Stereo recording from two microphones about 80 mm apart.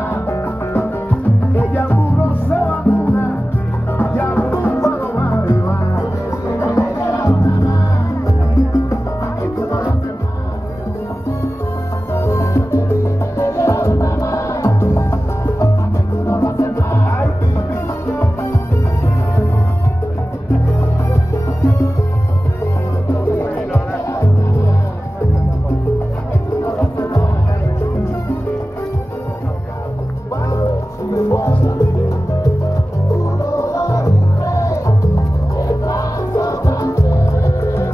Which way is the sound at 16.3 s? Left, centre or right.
Left.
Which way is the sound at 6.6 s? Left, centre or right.
Left.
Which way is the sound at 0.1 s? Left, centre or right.
Left.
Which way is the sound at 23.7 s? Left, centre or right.
Left.